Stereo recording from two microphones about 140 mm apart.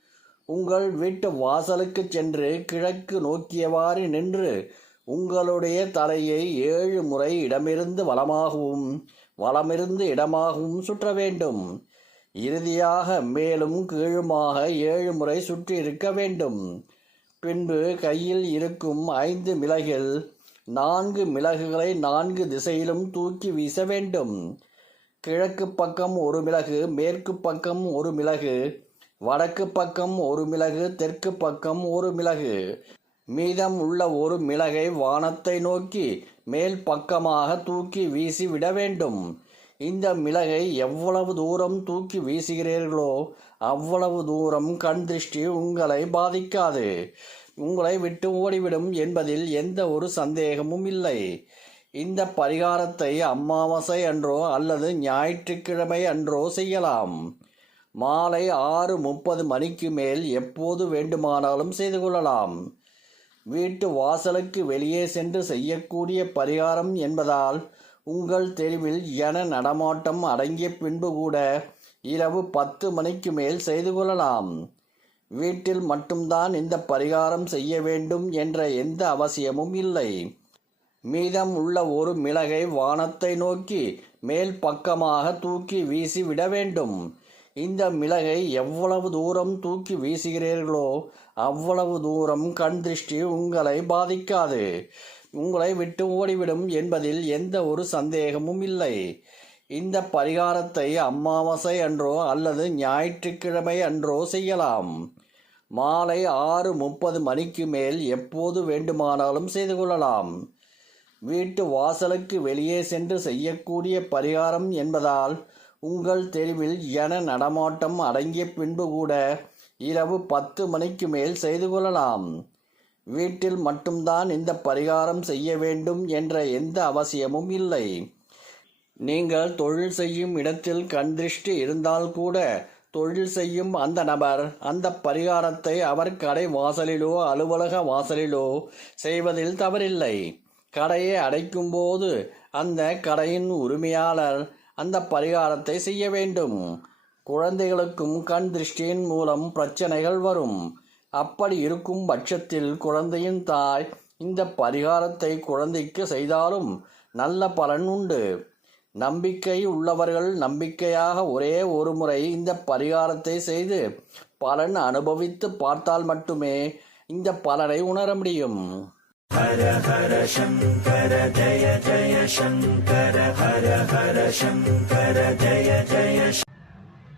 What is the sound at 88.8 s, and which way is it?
Speech, 10° left (ahead or behind).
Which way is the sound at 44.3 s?
20° left (ahead or behind).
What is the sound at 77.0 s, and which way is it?
Speech, 35° left (ahead or behind).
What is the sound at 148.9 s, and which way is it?
A man's voice, 20° left (ahead or behind).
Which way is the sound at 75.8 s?
10° left (ahead or behind).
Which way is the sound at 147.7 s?
20° left (ahead or behind).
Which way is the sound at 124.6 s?
10° left (ahead or behind).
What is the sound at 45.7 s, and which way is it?
Speech, 35° left (ahead or behind).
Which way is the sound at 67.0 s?
20° left (ahead or behind).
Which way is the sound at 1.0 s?
15° left (ahead or behind).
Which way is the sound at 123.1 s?
35° left (ahead or behind).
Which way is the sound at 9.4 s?
10° left (ahead or behind).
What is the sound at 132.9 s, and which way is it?
A man's voice, 10° left (ahead or behind).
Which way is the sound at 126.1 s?
35° left (ahead or behind).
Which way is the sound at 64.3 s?
15° left (ahead or behind).